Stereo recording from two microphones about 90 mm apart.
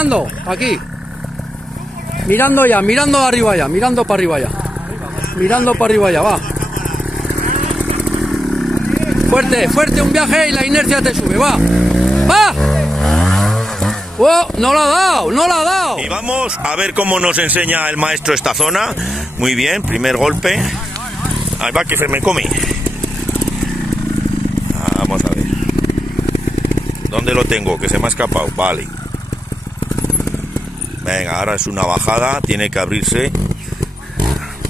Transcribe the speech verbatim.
Mirando, aquí. Mirando ya, mirando arriba ya, mirando para arriba ya. Mirando para arriba ya, va. Fuerte, fuerte un viaje y la inercia te sube, va. ¡Va! ¡Oh! ¡No la ha dado! ¡No la ha dado! Y vamos a ver cómo nos enseña el maestro esta zona. Muy bien, primer golpe. Ahí va, que se me come. Vamos a ver. ¿Dónde lo tengo? Que se me ha escapado. Vale. Venga, ahora es una bajada. Tiene que abrirse.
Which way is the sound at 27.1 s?
10° right (ahead or behind).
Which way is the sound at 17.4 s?
20° right (ahead or behind).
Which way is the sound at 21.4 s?
5° right (ahead or behind).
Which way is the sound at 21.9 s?
25° right (ahead or behind).